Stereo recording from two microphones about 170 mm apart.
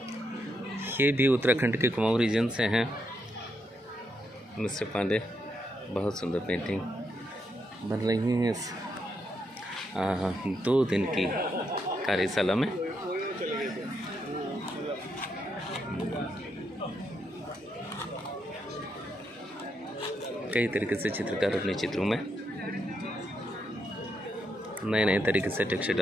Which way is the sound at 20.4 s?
10° right (ahead or behind).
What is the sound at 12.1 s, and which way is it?
Speech, centre (ahead or behind).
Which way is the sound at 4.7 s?
5° left (ahead or behind).